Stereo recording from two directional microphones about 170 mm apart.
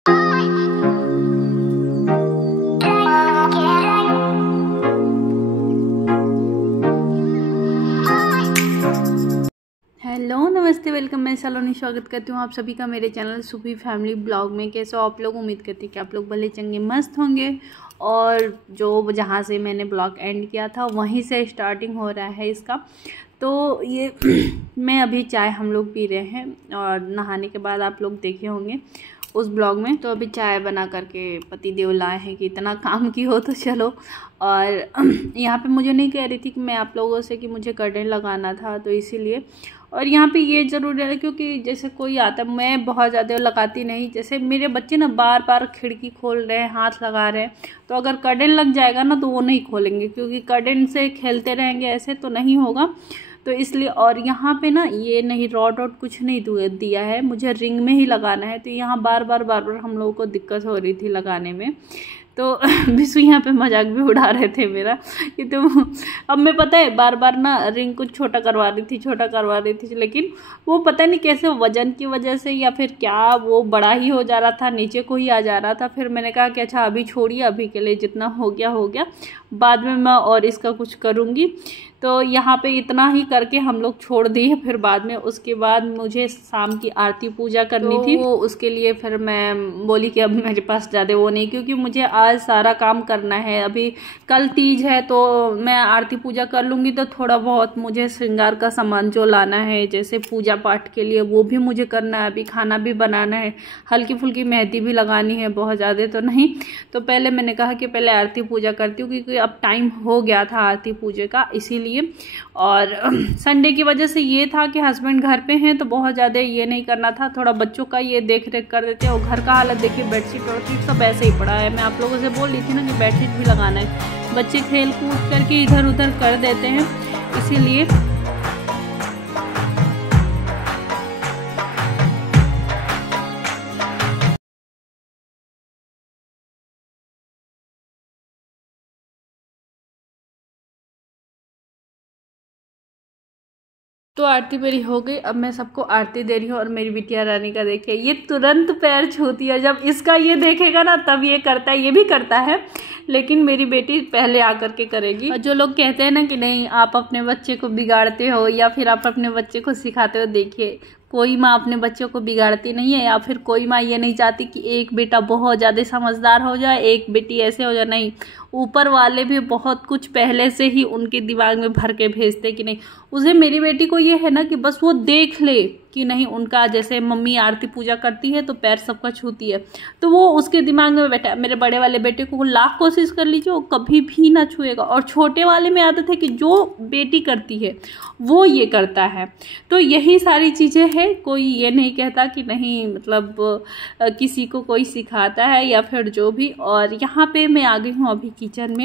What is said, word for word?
Hello नमस्ते welcome, मैं सलोनी स्वागत करती हूँ आप सभी का मेरे चैनल सुबी फैमिली ब्लॉग में। कैसे हो आप लोग? उम्मीद करती हूँ कि आप लोग भले चंगे मस्त होंगे। और जो जहाँ से मैंने ब्लॉग एंड किया था वहीं से स्टार्टिंग हो रहा है इसका। तो ये मैं अभी चाय हम लोग पी रहे हैं और नहाने के बाद आप लोग देखे होंगे उस ब्लॉग में। तो अभी चाय बना करके पति देव लाए हैं कि इतना काम की हो तो चलो। और यहाँ पे मुझे नहीं कह रही थी कि मैं आप लोगों से कि मुझे कर्टेन लगाना था, तो इसीलिए। और यहाँ पे ये ज़रूर है क्योंकि जैसे कोई आता है, मैं बहुत ज़्यादा लगाती नहीं। जैसे मेरे बच्चे ना बार बार खिड़की खोल रहे हैं, हाथ लगा रहे हैं, तो अगर कर्टेन लग जाएगा ना तो वो नहीं खोलेंगे, क्योंकि कर्टेन से खेलते रहेंगे ऐसे तो नहीं होगा। तो इसलिए। और यहाँ पे ना ये नहीं रॉड वॉड कुछ नहीं दिया है, मुझे रिंग में ही लगाना है। तो यहाँ बार बार बार बार हम लोगों को दिक्कत हो रही थी लगाने में। तो विशु यहाँ पे मजाक भी उड़ा रहे थे मेरा कि तुम अब मैं पता है बार बार ना रिंग को छोटा करवा रही थी छोटा करवा रही थी लेकिन वो पता नहीं कैसे वजन की वजह से या फिर क्या वो बड़ा ही हो जा रहा था, नीचे को ही आ जा रहा था। फिर मैंने कहा कि अच्छा अभी छोड़िए, अभी के लिए जितना हो गया हो गया, बाद में मैं और इसका कुछ करूँगी। तो यहाँ पे इतना ही करके हम लोग छोड़ दिए। फिर बाद में उसके बाद मुझे शाम की आरती पूजा करनी तो थी, वो उसके लिए फिर मैं बोली कि अब मेरे पास ज़्यादा वो नहीं, क्योंकि मुझे आज सारा काम करना है। अभी कल तीज है तो मैं आरती पूजा कर लूँगी, तो थोड़ा बहुत मुझे श्रृंगार का सामान जो लाना है जैसे पूजा पाठ के लिए वो भी मुझे करना है। अभी खाना भी बनाना है, हल्की फुल्की मेहंदी भी लगानी है, बहुत ज़्यादा तो नहीं। तो पहले मैंने कहा कि पहले आरती पूजा करती हूँ, क्योंकि अब टाइम हो गया था आरती पूजा का, इसीलिए। और संडे की वजह से ये था कि हस्बैंड घर पे हैं तो बहुत ज़्यादा ये नहीं करना था, थोड़ा बच्चों का ये देख रेख कर देते हैं। और घर का हालत देखिए, बेडशीट वेडशीट सब ऐसे ही पड़ा है। मैं आप लोगों से बोल रही थी ना कि बेडशीट भी लगाना है, बच्चे खेल कूद करके इधर उधर कर देते हैं, इसीलिए। तो आरती मेरी हो गई, अब मैं सबको आरती दे रही हूँ। और मेरी बिटिया रानी का देखिए, ये तुरंत पैर छूती है। जब इसका ये देखेगा ना तब ये करता है, ये भी करता है, लेकिन मेरी बेटी पहले आकर के करेगी। और जो लोग कहते हैं ना कि नहीं आप अपने बच्चे को बिगाड़ते हो या फिर आप अपने बच्चे को सिखाते हो, देखिए कोई माँ अपने बच्चों को बिगाड़ती नहीं है, या फिर कोई माँ ये नहीं चाहती कि एक बेटा बहुत ज़्यादा समझदार हो जाए, एक बेटी ऐसे हो जाए। नहीं, ऊपर वाले भी बहुत कुछ पहले से ही उनके दिमाग में भर के भेजते कि नहीं। उसे मेरी बेटी को ये है ना कि बस वो देख ले कि नहीं उनका, जैसे मम्मी आरती पूजा करती है तो पैर सबका छूती है, तो वो उसके दिमाग में बैठा। मेरे बड़े वाले बेटे को लाख कोशिश कर लीजिए, वो कभी भी ना छुएगा। और छोटे वाले में आदत है कि जो बेटी करती है वो ये करता है। तो यही सारी चीज़ें हैं, कोई ये नहीं कहता कि नहीं मतलब किसी को कोई सिखाता है या फिर जो भी। और यहाँ पे मैं आ गई हूँ अभी किचन में।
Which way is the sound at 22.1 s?
15° right (ahead or behind).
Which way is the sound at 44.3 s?
15° right (ahead or behind).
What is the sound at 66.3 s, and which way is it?
Speech, 25° right (ahead or behind).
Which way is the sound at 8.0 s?
Centre (ahead or behind).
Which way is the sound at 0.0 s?
Centre (ahead or behind).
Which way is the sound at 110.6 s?
20° right (ahead or behind).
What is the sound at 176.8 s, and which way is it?
A woman's voice, 25° right (ahead or behind).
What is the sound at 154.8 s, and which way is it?
A woman's voice, 25° right (ahead or behind).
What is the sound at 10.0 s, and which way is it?
A woman's voice, 25° right (ahead or behind).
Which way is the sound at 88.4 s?
20° right (ahead or behind).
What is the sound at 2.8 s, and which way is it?
Music, centre (ahead or behind).